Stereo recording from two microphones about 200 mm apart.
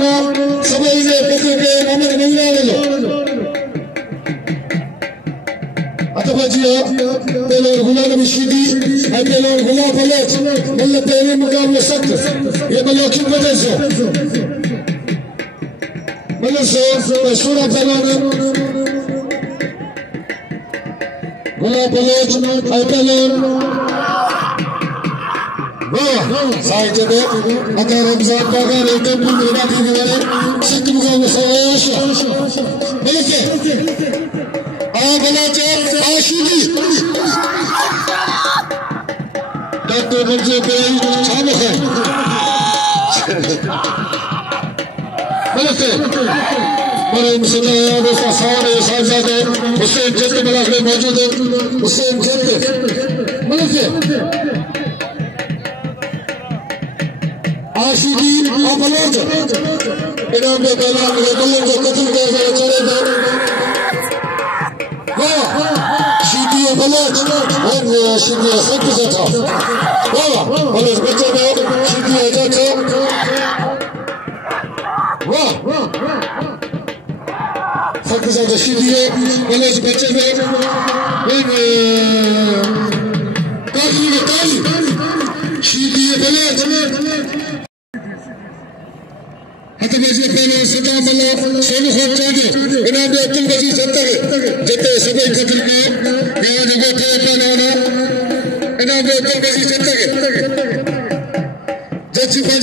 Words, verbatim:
സഭയിലെ പൊതുവെ നമ്മുടെ മെയിനാണല്ലോ أتفاجئ بين الغلام الشدي بين الغلام بلات ولا بين المقام والسكر يا ملاك المدرسة مدرسة مشهورة بلانا غلام بلات أي بلان سايد ده أنا رمضان بقى ريتم من رباطي كذا سكر مقام وسواش ملكة آه بلات آشودي دكتور منزل بيل شامخه ملكه مرے مسلمان یاد اس کا سارے صاحبزادے حسین جد ملاک میں موجود ہیں حسین جد ملکه آشودی آبلوت انام میں پہلا ملک کو قتل کر کے چلے گئے شدي بلاد هذا شدي خبزتها والله والله بتنا شدي جاتها واه خبزة شدي والله بتنا وين كافي كافي شدي بلاد هذا بيجي بين سلام الله سلام خير إنهم بيأكل بيجي ستة جتة سبعة كتير كام يا نبغى تأكل أنا إنهم بيأكل بيجي ستة جتة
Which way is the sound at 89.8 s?
55° left (ahead or behind).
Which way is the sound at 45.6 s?
25° right (ahead or behind).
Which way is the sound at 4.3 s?
55° left (ahead or behind).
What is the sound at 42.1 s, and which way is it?
Music, centre (ahead or behind).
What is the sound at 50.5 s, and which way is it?
A man's voice, 25° right (ahead or behind).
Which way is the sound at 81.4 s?
50° right (ahead or behind).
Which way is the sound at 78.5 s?
60° right (ahead or behind).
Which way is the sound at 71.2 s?
40° right (ahead or behind).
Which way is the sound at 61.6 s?
15° right (ahead or behind).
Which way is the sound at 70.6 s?
35° right (ahead or behind).